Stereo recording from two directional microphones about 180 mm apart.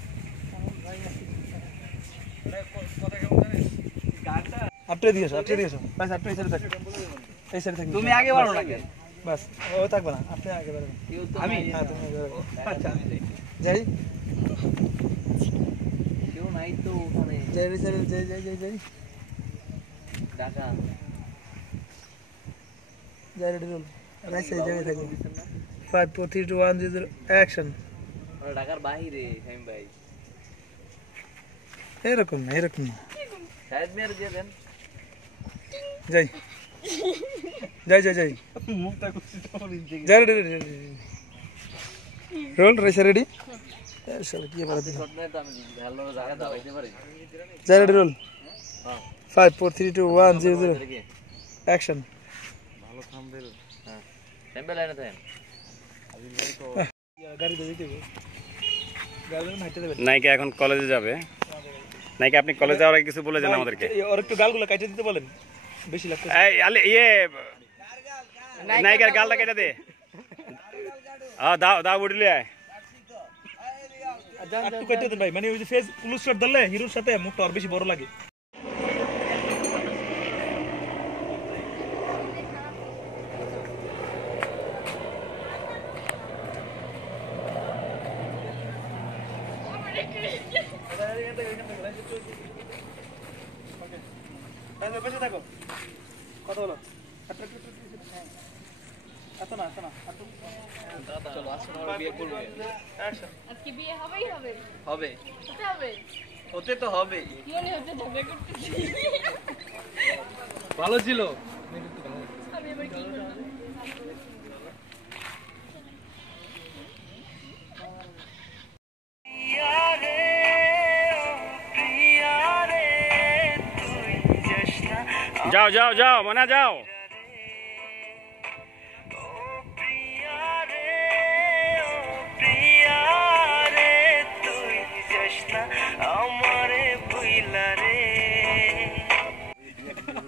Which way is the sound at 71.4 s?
10° left (ahead or behind).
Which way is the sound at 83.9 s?
30° left (ahead or behind).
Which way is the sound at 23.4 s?
25° left (ahead or behind).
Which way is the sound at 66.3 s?
5° left (ahead or behind).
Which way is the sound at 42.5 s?
75° left (ahead or behind).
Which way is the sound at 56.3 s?
75° left (ahead or behind).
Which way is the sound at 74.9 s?
45° left (ahead or behind).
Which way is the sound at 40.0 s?
75° left (ahead or behind).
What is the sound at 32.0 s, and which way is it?
Speech, 70° left (ahead or behind).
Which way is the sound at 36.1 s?
85° left.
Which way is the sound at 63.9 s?
45° left (ahead or behind).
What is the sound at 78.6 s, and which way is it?
Vehicle, 40° left (ahead or behind).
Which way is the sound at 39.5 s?
5° left (ahead or behind).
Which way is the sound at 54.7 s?
25° right (ahead or behind).